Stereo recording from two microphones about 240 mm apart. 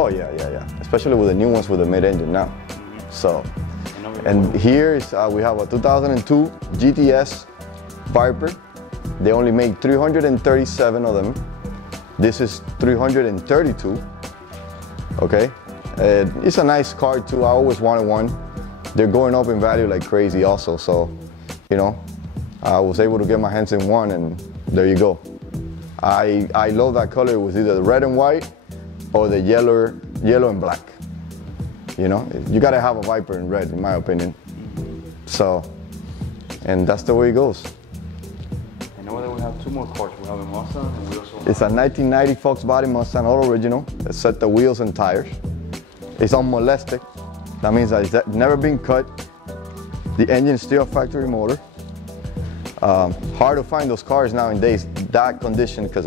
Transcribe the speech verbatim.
Oh yeah, yeah, yeah. Especially with the new ones with the mid-engine now. So, and here is uh, we have a two thousand two G T S Viper. They only make three hundred thirty-seven of them. This is three hundred thirty-two. Okay, uh, it's a nice car too. I always wanted one. They're going up in value like crazy also. So, you know, I was able to get my hands in one, and there you go. I I love that color. It was either the red and white or the yellow, yellow and black. You know, you gotta have a Viper in red, in my opinion. So, and that's the way it goes. And now that we have two more cars, we have a Mustang and we also have... It's a nineteen ninety Fox body Mustang, all original. It set the wheels and tires. It's unmolested. That means that it's never been cut. The engine's still a factory motor. Um, hard to find those cars nowadays, that condition, because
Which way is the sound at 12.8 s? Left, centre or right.
Centre.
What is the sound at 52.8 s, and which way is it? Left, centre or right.
Speech, centre.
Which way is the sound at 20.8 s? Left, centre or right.
Left.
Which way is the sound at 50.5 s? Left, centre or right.
Centre.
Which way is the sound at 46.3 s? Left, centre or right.
Left.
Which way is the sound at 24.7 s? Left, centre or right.
Centre.